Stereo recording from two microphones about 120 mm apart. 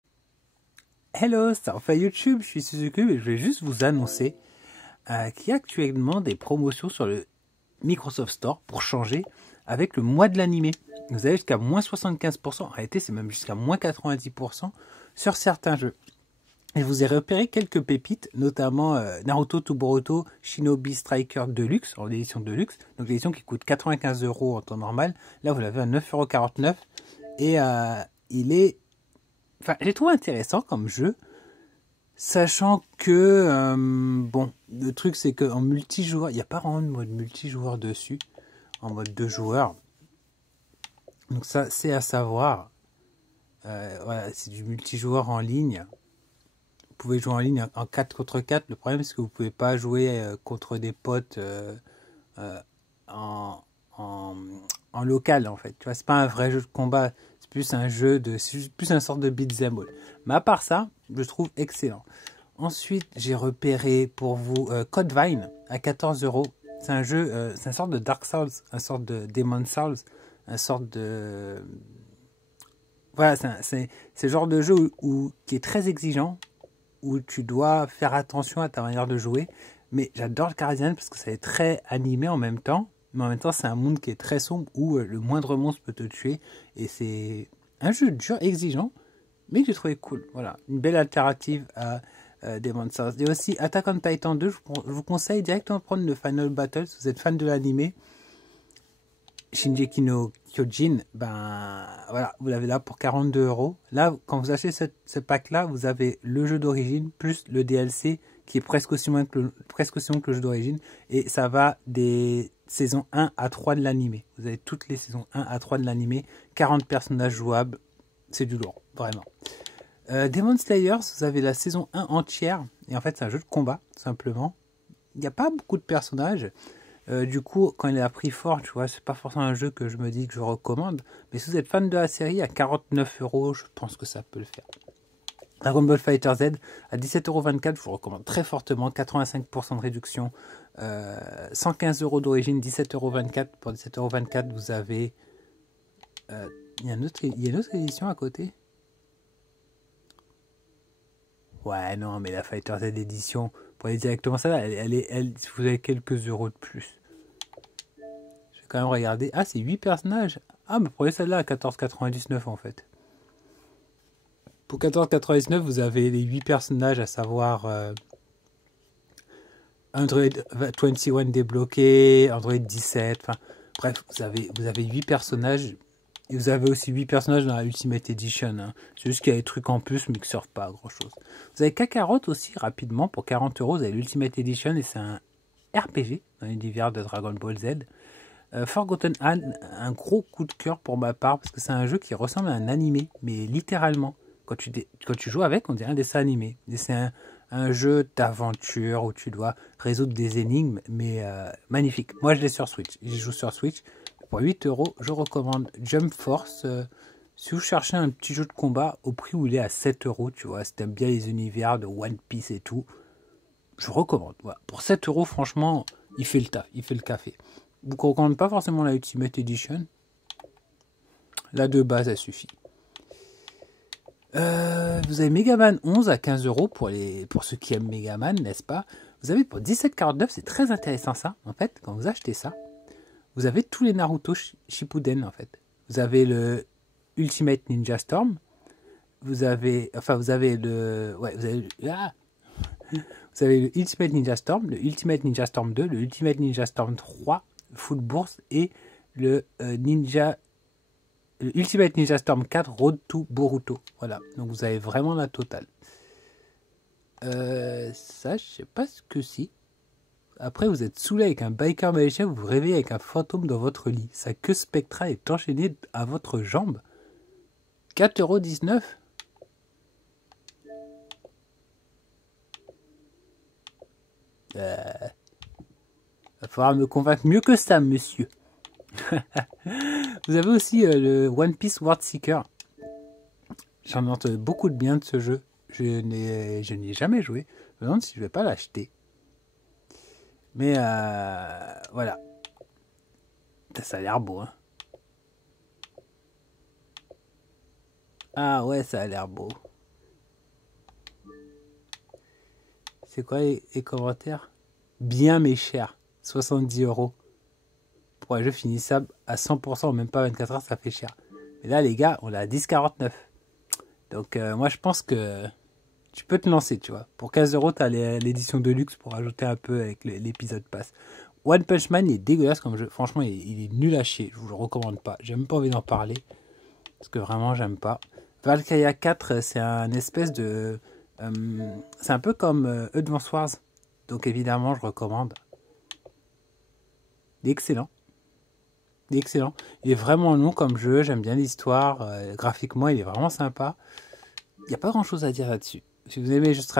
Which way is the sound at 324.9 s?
50° left (ahead or behind).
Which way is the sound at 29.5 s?
10° left (ahead or behind).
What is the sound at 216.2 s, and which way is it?
Speech, 50° left (ahead or behind).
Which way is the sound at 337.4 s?
20° left (ahead or behind).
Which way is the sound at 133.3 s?
30° left (ahead or behind).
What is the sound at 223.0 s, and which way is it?
Computer keyboard, 30° left (ahead or behind).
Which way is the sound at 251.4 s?
20° left (ahead or behind).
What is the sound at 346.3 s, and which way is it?
Speech, 30° left (ahead or behind).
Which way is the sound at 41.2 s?
30° left (ahead or behind).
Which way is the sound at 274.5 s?
30° left (ahead or behind).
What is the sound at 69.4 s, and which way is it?
Speech, 15° left (ahead or behind).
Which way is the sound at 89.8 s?
15° left (ahead or behind).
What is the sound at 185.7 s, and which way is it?
Speech, 15° left (ahead or behind).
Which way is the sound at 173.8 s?
35° left (ahead or behind).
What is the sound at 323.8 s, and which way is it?
Speech, 40° left (ahead or behind).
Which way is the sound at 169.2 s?
35° left (ahead or behind).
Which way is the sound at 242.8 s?
25° left (ahead or behind).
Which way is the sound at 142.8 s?
35° left (ahead or behind).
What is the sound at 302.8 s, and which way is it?
Speech, 30° left (ahead or behind).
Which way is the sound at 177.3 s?
45° left (ahead or behind).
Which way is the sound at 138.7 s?
25° left (ahead or behind).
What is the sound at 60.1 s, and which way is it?
Speech, 15° left (ahead or behind).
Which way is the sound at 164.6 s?
35° left (ahead or behind).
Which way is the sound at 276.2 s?
25° left (ahead or behind).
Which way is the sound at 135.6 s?
20° left (ahead or behind).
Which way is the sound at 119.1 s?
25° left (ahead or behind).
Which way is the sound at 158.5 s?
30° left (ahead or behind).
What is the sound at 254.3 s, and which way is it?
Speech, 30° left (ahead or behind).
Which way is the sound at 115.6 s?
20° left (ahead or behind).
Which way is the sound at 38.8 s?
25° left (ahead or behind).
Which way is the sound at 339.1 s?
30° left (ahead or behind).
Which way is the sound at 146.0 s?
30° left (ahead or behind).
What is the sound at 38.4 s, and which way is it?
Computer keyboard, 30° left (ahead or behind).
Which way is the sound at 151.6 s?
25° left (ahead or behind).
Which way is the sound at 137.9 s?
45° left (ahead or behind).